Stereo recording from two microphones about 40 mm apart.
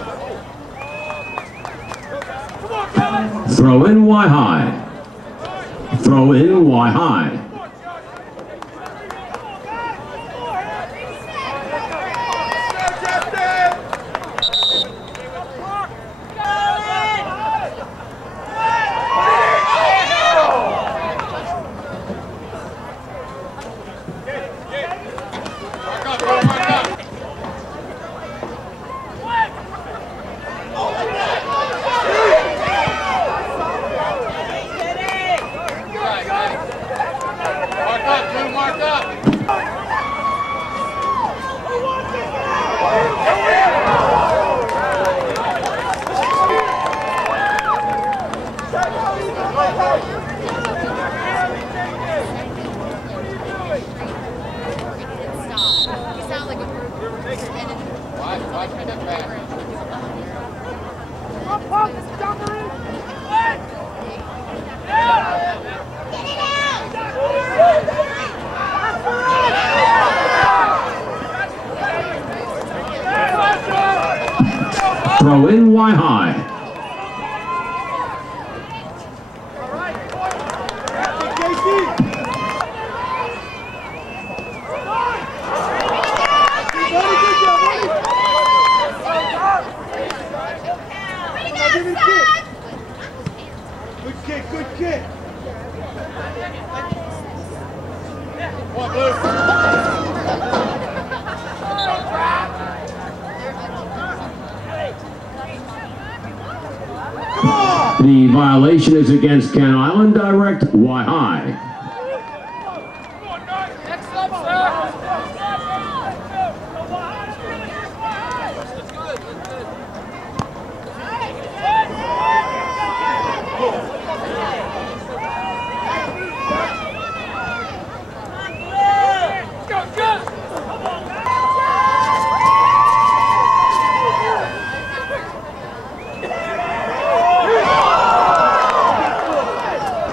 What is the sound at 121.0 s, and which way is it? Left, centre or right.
Vehicle, centre.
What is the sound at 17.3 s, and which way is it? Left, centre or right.
Run, centre.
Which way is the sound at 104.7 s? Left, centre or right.
Centre.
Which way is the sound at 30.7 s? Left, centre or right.
Centre.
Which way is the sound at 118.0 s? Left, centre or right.
Right.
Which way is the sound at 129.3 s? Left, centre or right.
Centre.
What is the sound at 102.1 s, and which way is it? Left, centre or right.
Vehicle, centre.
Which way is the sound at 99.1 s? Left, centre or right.
Centre.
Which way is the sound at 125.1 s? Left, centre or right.
Centre.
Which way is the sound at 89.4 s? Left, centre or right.
Centre.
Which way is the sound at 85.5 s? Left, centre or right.
Centre.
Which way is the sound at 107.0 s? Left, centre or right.
Centre.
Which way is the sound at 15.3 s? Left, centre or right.
Centre.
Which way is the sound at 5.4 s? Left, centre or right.
Centre.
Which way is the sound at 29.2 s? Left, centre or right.
Centre.